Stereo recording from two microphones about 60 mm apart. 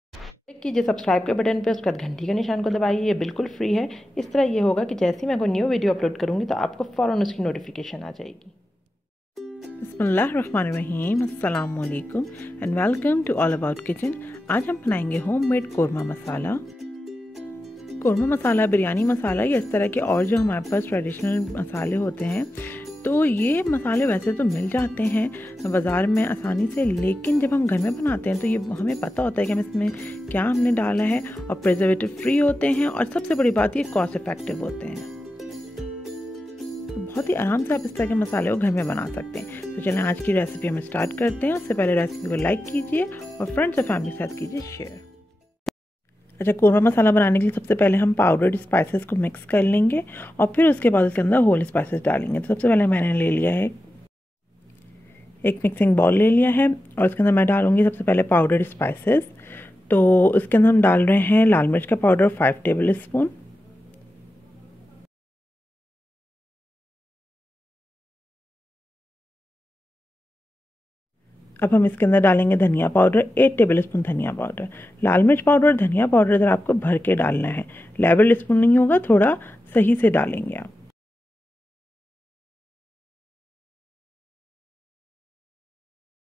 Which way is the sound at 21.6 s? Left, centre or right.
Left.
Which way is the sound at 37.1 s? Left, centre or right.
Left.